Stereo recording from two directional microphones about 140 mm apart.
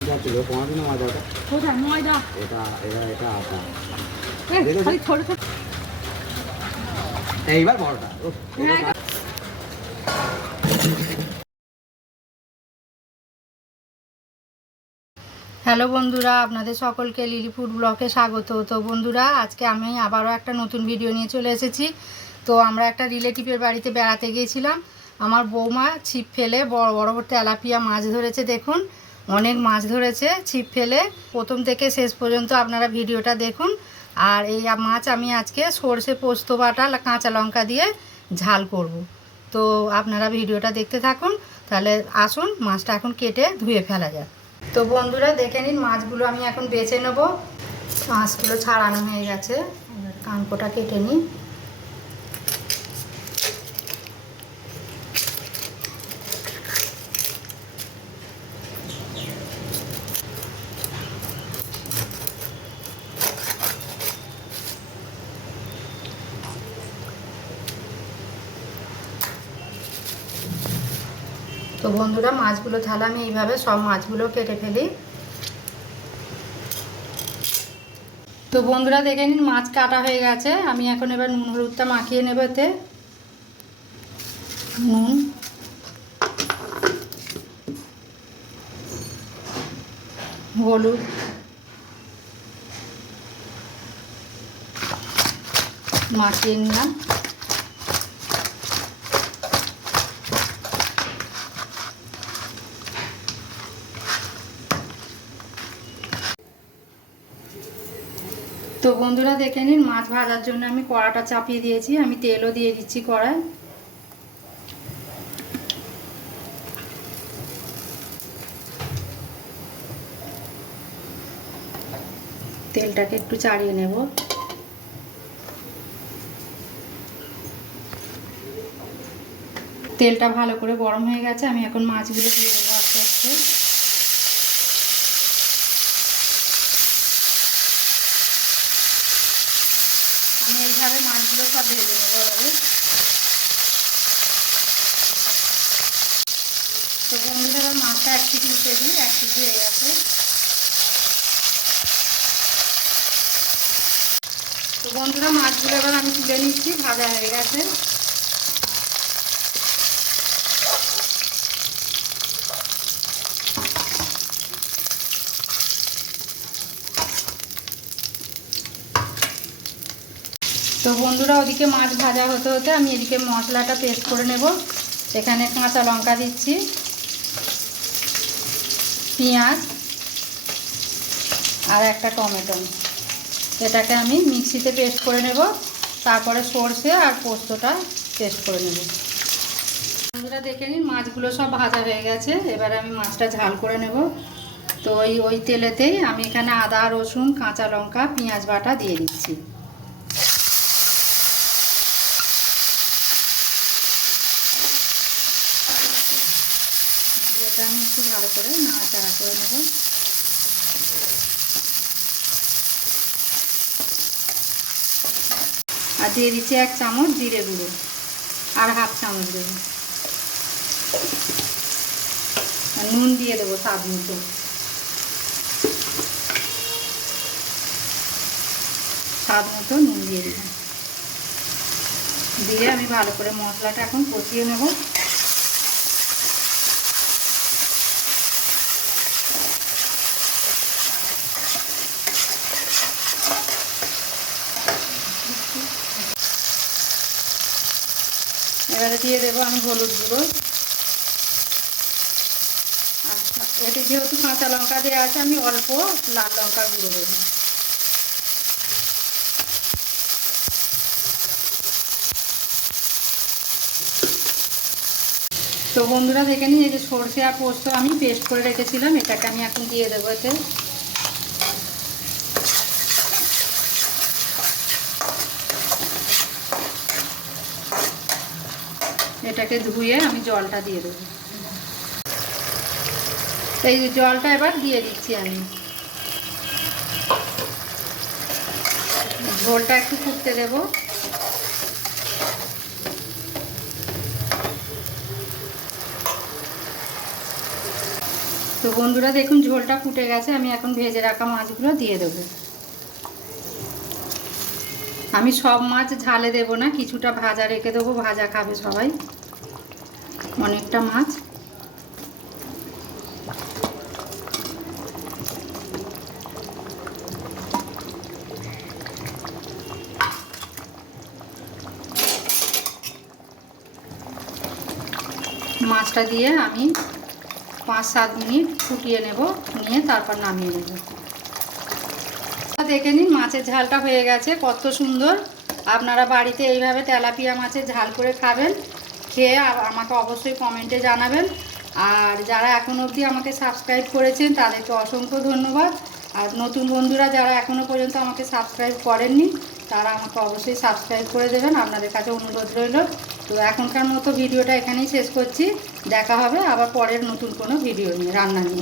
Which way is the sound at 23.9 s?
30° left (ahead or behind).